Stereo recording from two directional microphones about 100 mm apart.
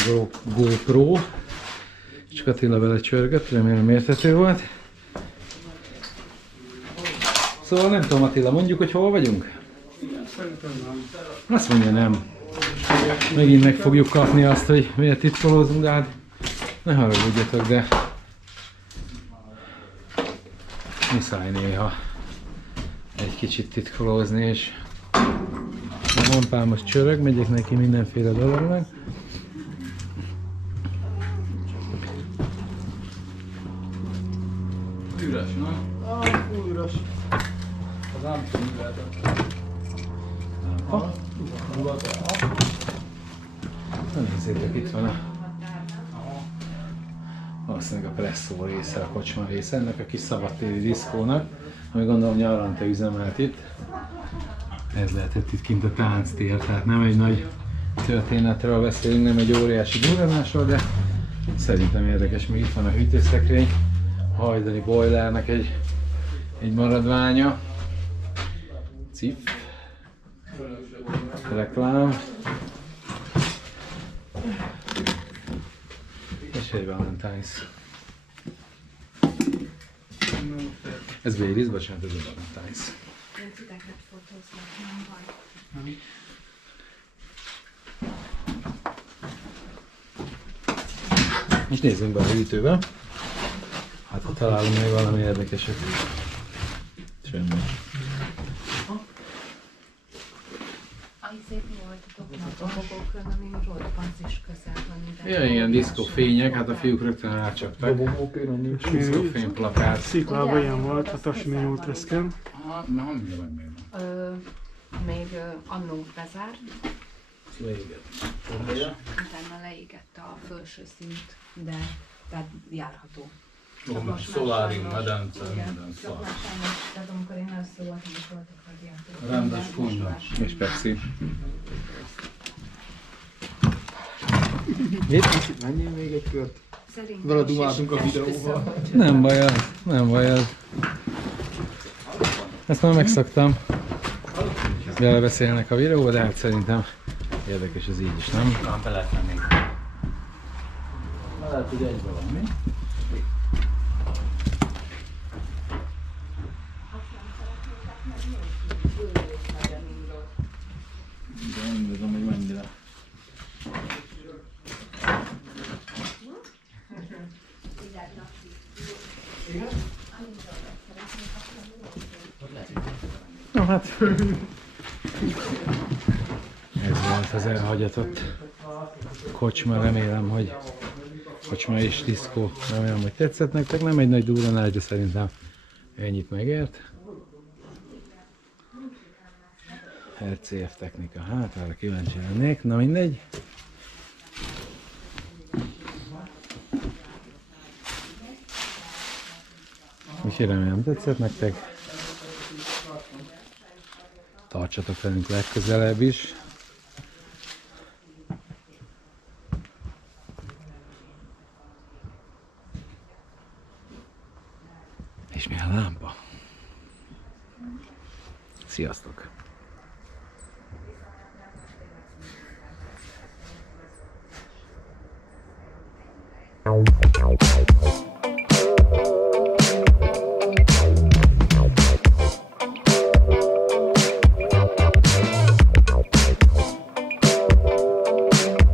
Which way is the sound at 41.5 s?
5° left (ahead or behind).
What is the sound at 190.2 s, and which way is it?
Speech, 25° left (ahead or behind).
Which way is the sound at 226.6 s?
Centre (ahead or behind).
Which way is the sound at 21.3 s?
25° left (ahead or behind).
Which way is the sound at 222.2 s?
15° left (ahead or behind).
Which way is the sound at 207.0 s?
10° left (ahead or behind).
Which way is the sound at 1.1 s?
10° left (ahead or behind).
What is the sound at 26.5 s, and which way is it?
Speech, 25° left (ahead or behind).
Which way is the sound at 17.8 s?
10° left (ahead or behind).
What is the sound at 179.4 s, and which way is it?
Speech, 25° left (ahead or behind).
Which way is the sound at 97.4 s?
5° left (ahead or behind).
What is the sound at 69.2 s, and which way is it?
Speech, 15° left (ahead or behind).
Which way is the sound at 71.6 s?
15° left (ahead or behind).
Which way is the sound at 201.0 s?
Centre (ahead or behind).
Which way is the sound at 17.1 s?
5° left (ahead or behind).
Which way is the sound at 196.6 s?
15° left (ahead or behind).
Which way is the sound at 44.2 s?
25° left (ahead or behind).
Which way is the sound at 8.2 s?
20° left (ahead or behind).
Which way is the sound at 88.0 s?
10° left (ahead or behind).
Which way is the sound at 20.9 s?
10° left (ahead or behind).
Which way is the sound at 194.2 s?
5° left (ahead or behind).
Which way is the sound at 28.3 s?
15° left (ahead or behind).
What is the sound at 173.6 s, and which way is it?
Speech, 20° left (ahead or behind).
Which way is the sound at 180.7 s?
15° left (ahead or behind).